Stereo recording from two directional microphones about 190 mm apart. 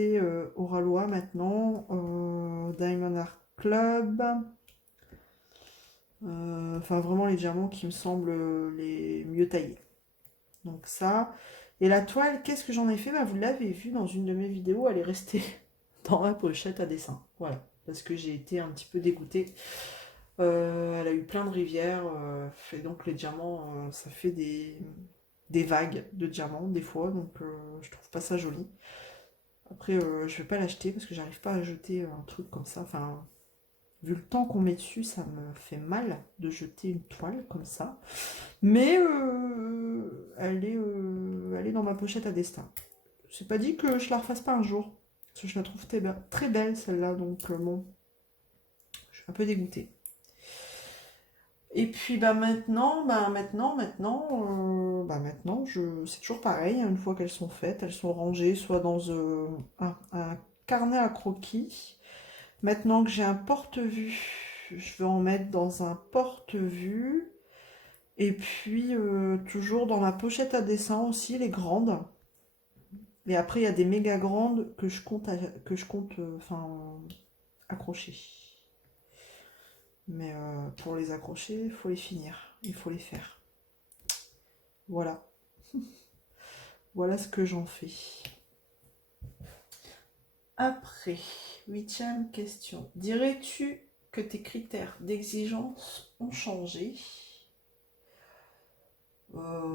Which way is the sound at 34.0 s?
35° left (ahead or behind).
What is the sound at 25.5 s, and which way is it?
Speech, 40° left (ahead or behind).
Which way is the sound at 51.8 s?
25° left (ahead or behind).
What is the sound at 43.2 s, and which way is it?
Speech, 35° left (ahead or behind).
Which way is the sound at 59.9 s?
35° left (ahead or behind).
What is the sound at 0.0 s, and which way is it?
Speech, 35° left (ahead or behind).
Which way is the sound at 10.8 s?
35° left (ahead or behind).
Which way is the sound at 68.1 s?
35° left (ahead or behind).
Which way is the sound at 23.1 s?
35° left (ahead or behind).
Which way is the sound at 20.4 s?
35° left (ahead or behind).